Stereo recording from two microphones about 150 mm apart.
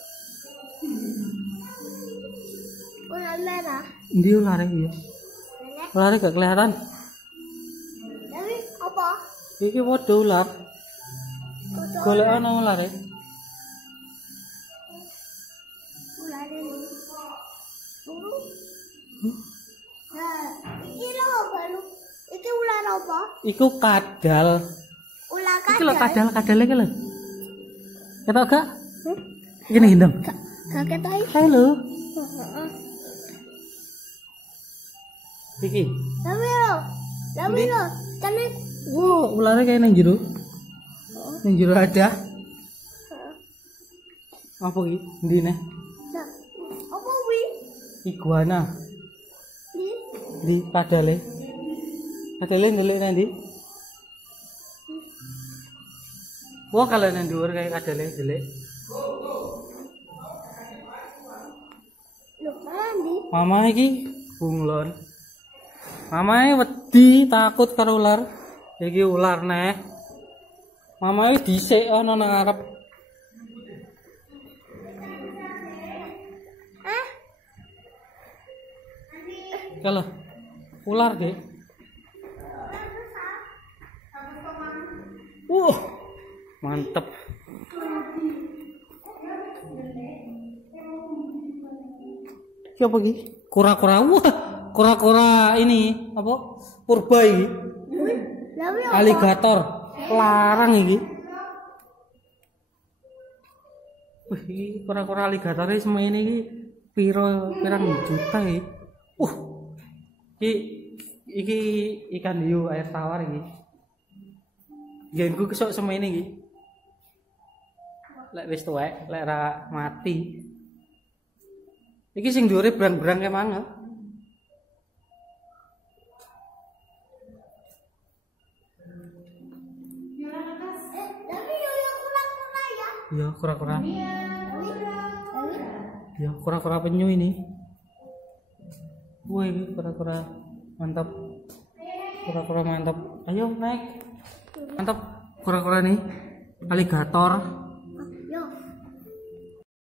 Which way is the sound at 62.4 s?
25° right (ahead or behind).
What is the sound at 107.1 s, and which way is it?
A man's voice, 25° right (ahead or behind).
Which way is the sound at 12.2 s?
30° left (ahead or behind).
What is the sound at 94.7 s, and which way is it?
A man's voice, 40° left (ahead or behind).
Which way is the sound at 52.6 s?
35° left (ahead or behind).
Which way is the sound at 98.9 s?
90° left.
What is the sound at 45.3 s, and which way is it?
Speech, 20° left (ahead or behind).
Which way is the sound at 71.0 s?
35° left (ahead or behind).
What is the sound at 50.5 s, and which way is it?
Music, 30° left (ahead or behind).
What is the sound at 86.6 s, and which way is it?
Speech, 30° left (ahead or behind).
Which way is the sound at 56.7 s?
5° right (ahead or behind).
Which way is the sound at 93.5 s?
65° left (ahead or behind).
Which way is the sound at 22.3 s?
20° right (ahead or behind).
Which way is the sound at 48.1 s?
10° left (ahead or behind).